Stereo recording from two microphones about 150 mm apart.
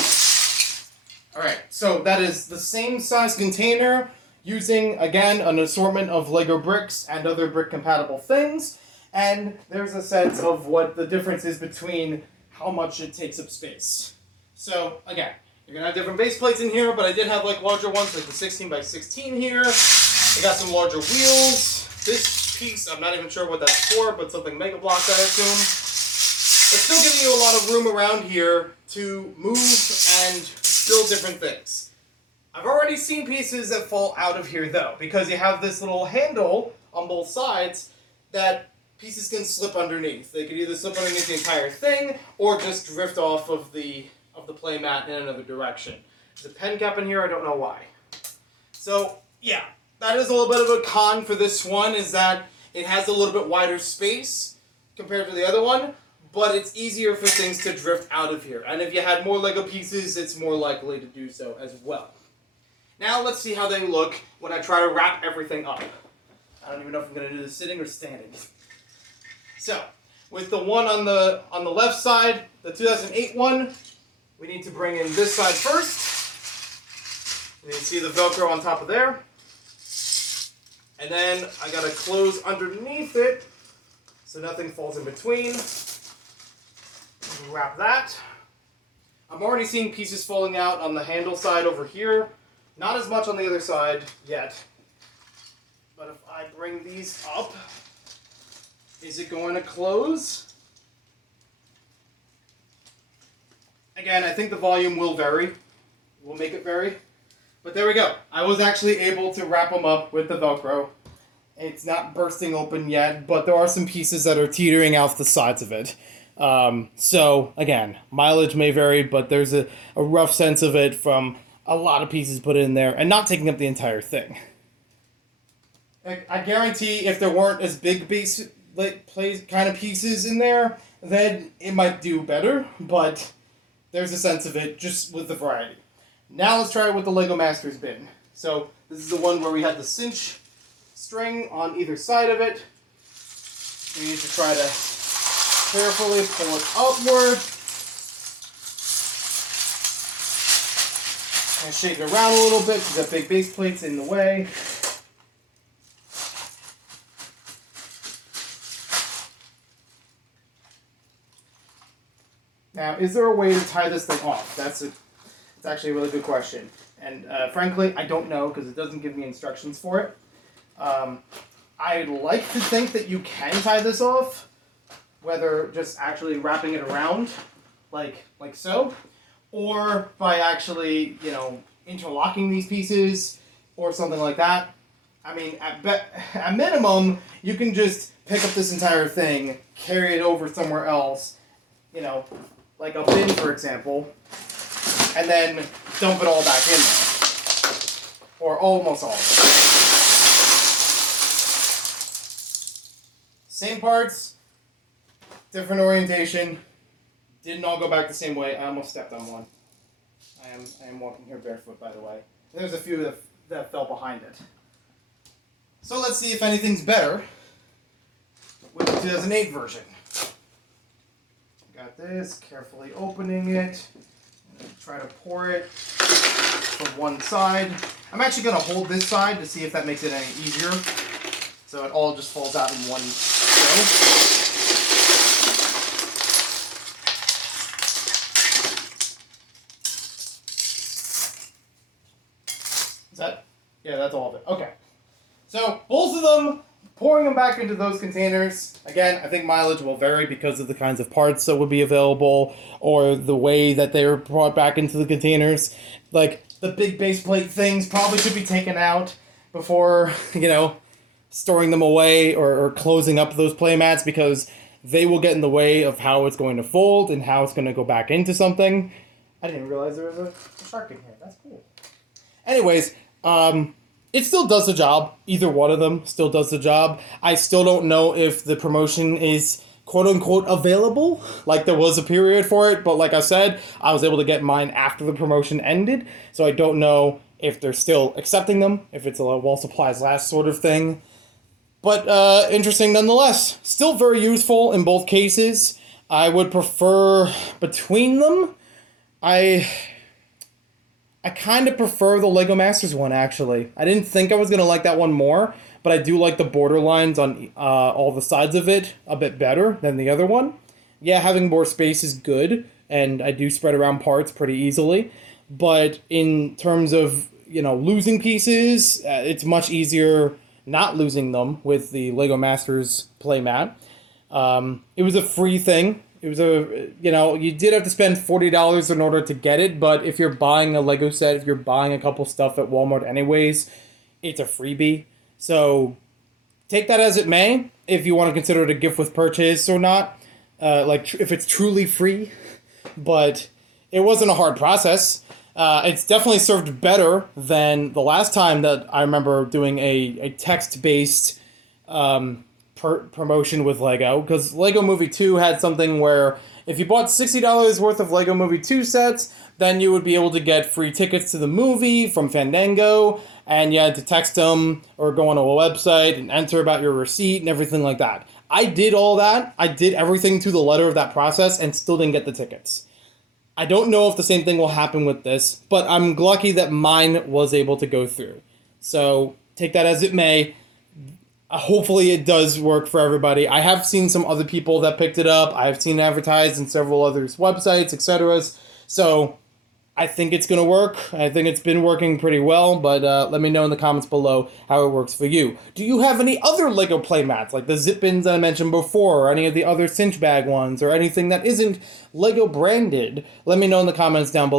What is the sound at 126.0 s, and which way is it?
Speech, 35° right (ahead or behind).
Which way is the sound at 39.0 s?
35° left (ahead or behind).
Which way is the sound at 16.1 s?
30° left (ahead or behind).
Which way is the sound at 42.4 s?
35° left (ahead or behind).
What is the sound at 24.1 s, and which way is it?
Speech, 30° left (ahead or behind).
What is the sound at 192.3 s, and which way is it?
Speech, 10° right (ahead or behind).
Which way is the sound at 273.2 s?
70° right (ahead or behind).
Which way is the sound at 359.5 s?
35° right (ahead or behind).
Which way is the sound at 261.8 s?
50° right (ahead or behind).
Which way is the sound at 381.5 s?
50° right (ahead or behind).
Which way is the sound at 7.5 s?
25° right (ahead or behind).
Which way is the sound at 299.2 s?
55° right (ahead or behind).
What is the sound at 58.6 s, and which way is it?
Speech, 30° left (ahead or behind).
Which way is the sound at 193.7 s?
25° right (ahead or behind).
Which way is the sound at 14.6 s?
45° left (ahead or behind).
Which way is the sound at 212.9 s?
15° right (ahead or behind).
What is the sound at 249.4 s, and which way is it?
Speech, 50° right (ahead or behind).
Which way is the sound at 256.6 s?
35° right (ahead or behind).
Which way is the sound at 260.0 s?
40° right (ahead or behind).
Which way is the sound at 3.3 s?
40° right (ahead or behind).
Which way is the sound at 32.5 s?
30° left (ahead or behind).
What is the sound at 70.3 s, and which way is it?
Speech, 35° left (ahead or behind).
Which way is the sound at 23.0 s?
30° left (ahead or behind).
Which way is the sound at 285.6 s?
45° right (ahead or behind).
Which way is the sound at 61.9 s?
35° left (ahead or behind).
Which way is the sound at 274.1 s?
35° right (ahead or behind).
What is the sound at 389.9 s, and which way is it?
Speech, 45° right (ahead or behind).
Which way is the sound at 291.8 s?
35° right (ahead or behind).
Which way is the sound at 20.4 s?
25° left (ahead or behind).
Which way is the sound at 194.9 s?
10° right (ahead or behind).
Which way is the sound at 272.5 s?
60° right (ahead or behind).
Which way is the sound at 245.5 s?
40° left (ahead or behind).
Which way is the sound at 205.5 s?
20° right (ahead or behind).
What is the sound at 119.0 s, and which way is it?
Speech, 60° right (ahead or behind).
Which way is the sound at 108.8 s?
40° left (ahead or behind).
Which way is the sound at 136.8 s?
35° right (ahead or behind).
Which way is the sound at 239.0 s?
Centre (ahead or behind).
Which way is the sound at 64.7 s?
25° left (ahead or behind).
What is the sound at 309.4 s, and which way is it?
Speech, 50° right (ahead or behind).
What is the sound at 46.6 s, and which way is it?
Speech, 25° left (ahead or behind).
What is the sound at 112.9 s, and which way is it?
Speech, 45° right (ahead or behind).